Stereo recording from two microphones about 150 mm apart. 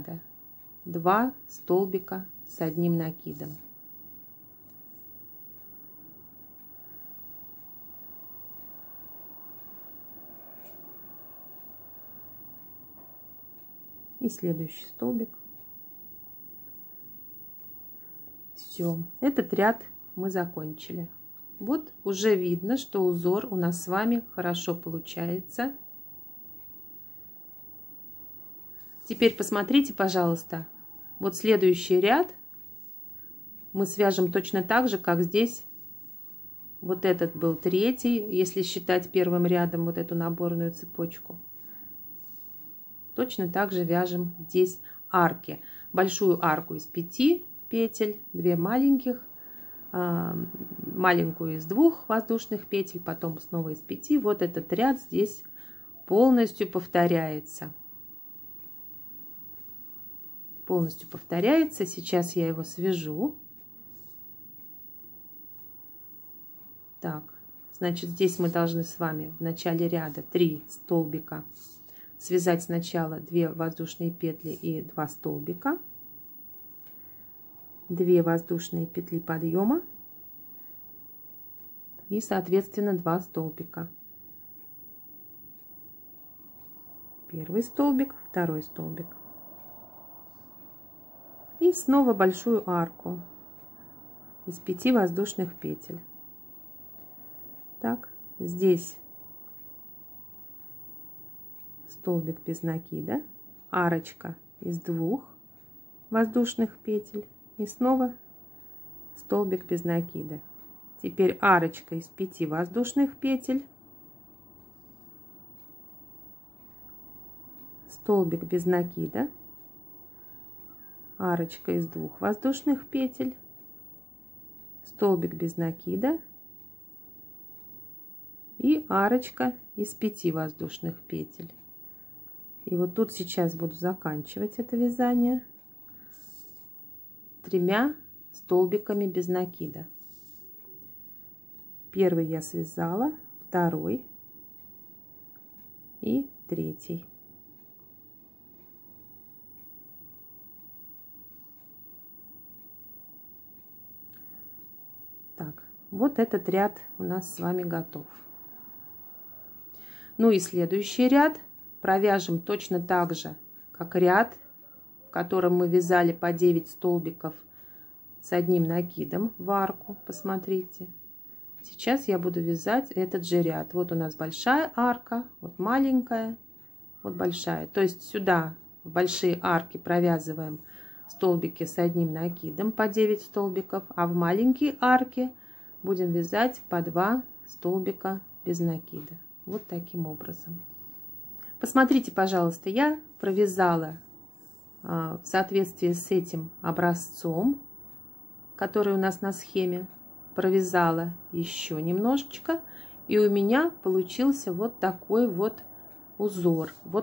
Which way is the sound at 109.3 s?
15° right (ahead or behind).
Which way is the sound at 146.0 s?
15° right (ahead or behind).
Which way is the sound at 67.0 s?
5° right (ahead or behind).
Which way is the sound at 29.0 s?
Centre (ahead or behind).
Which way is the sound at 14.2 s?
15° right (ahead or behind).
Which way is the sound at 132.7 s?
15° right (ahead or behind).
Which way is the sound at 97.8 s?
10° right (ahead or behind).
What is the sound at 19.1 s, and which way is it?
Speech, 10° right (ahead or behind).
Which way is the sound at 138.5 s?
5° right (ahead or behind).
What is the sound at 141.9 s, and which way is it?
Speech, 15° right (ahead or behind).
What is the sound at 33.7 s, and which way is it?
Speech, 5° right (ahead or behind).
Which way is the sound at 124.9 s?
15° right (ahead or behind).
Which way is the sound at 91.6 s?
10° right (ahead or behind).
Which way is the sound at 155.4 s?
10° right (ahead or behind).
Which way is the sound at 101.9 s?
15° right (ahead or behind).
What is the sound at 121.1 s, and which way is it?
Speech, 10° right (ahead or behind).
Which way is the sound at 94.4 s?
15° right (ahead or behind).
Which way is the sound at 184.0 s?
5° right (ahead or behind).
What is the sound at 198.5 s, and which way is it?
Speech, 5° right (ahead or behind).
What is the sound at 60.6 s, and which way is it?
Speech, centre (ahead or behind).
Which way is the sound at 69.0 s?
5° right (ahead or behind).